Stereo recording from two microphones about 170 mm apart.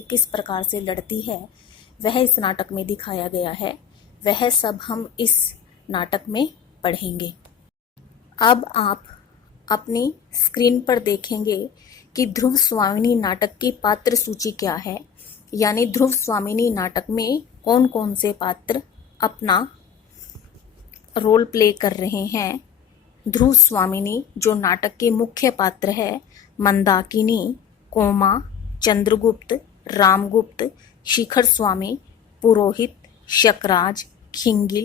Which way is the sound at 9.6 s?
20° left (ahead or behind).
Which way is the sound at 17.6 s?
25° left (ahead or behind).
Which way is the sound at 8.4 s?
30° left (ahead or behind).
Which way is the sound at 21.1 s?
25° left (ahead or behind).